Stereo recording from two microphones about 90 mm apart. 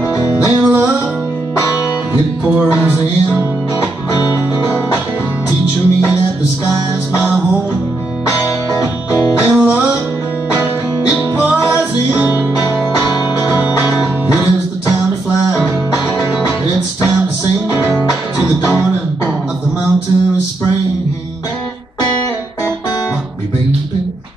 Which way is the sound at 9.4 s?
20° right (ahead or behind).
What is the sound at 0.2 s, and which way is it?
Music, 40° left (ahead or behind).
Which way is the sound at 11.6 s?
20° right (ahead or behind).